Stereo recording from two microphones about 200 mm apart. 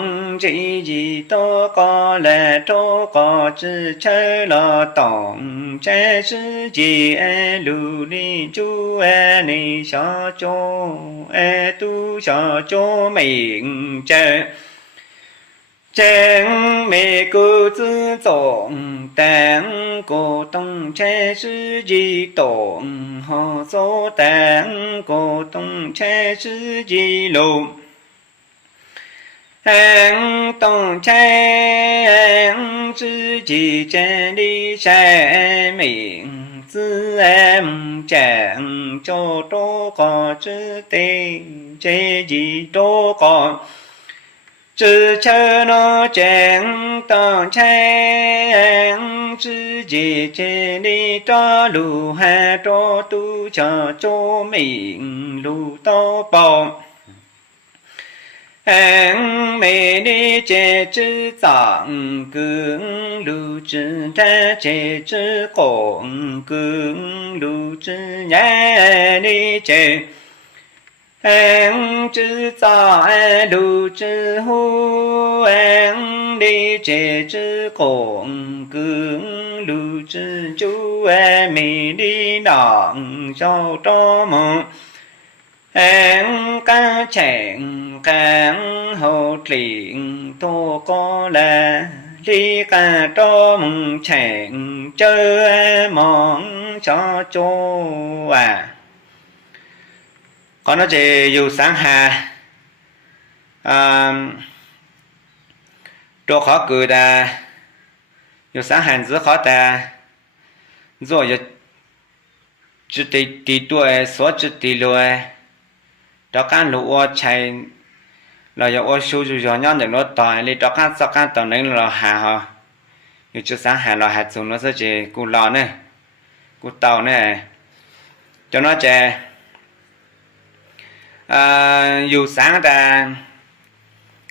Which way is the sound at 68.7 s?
50° left (ahead or behind).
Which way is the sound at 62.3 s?
50° left (ahead or behind).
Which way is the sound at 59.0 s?
50° left (ahead or behind).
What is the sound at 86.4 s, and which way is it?
Mantra, 50° left (ahead or behind).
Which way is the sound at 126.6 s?
40° left (ahead or behind).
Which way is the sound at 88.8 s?
55° left (ahead or behind).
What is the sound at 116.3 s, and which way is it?
A man's voice, 50° left (ahead or behind).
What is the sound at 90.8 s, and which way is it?
Speech, 35° left (ahead or behind).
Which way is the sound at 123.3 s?
50° left (ahead or behind).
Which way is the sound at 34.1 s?
30° left (ahead or behind).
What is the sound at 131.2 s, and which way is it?
Mantra, 55° left (ahead or behind).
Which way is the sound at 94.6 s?
45° left (ahead or behind).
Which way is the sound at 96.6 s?
50° left (ahead or behind).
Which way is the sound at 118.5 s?
30° left (ahead or behind).